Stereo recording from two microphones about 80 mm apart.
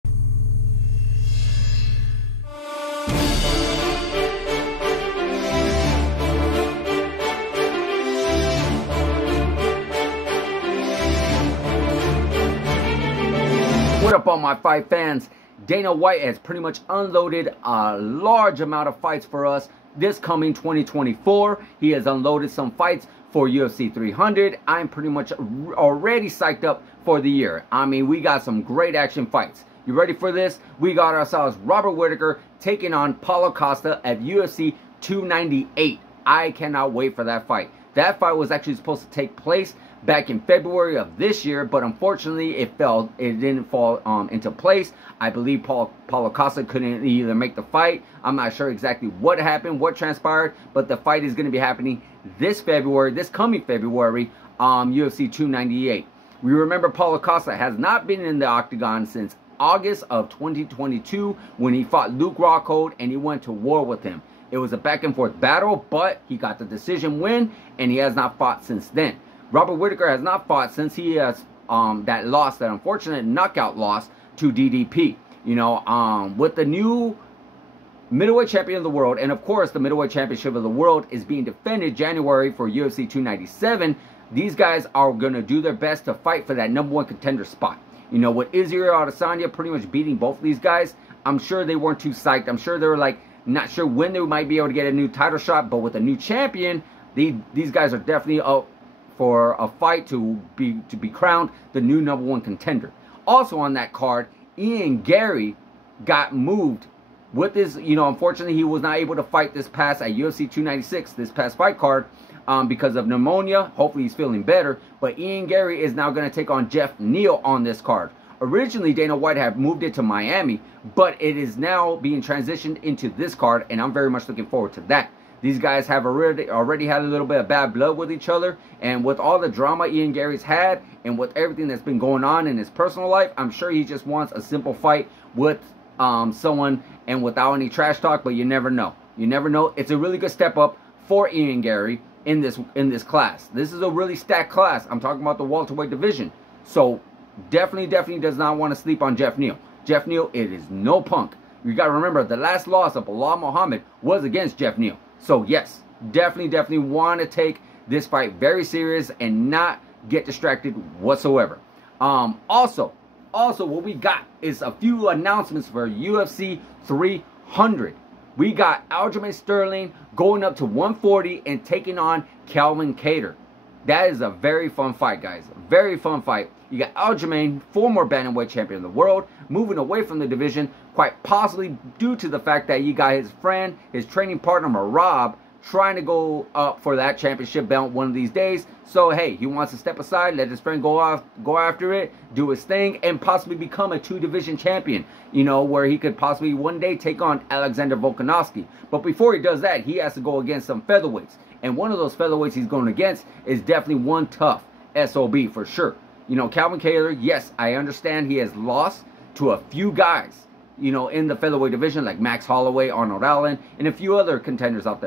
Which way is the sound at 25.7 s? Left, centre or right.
Centre.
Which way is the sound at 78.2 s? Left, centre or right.
Right.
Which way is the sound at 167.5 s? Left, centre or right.
Centre.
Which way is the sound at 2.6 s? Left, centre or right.
Centre.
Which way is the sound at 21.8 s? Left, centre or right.
Right.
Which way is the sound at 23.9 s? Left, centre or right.
Right.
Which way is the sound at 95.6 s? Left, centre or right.
Right.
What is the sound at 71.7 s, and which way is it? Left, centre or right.
Speech, right.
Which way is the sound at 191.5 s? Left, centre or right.
Right.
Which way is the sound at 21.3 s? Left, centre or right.
Centre.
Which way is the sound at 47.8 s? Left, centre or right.
Right.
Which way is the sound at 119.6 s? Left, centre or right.
Right.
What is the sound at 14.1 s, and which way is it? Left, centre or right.
Speech, right.